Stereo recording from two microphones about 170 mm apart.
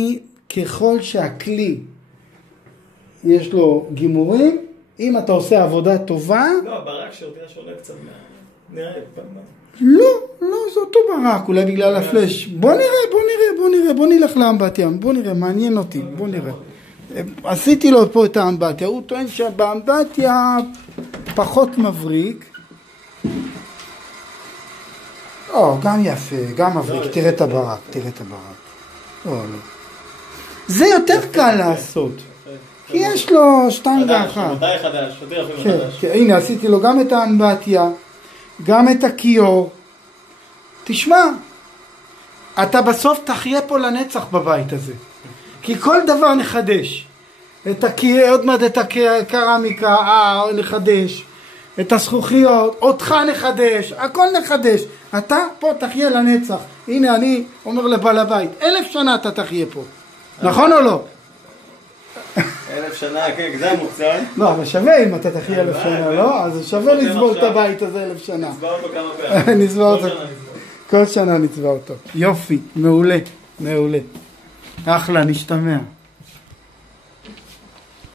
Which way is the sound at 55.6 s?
10° right (ahead or behind).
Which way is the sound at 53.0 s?
5° right (ahead or behind).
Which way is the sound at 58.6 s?
10° right (ahead or behind).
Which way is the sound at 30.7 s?
Centre (ahead or behind).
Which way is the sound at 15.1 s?
25° left (ahead or behind).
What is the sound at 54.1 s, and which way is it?
A woman's voice, 20° left (ahead or behind).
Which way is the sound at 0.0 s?
30° left (ahead or behind).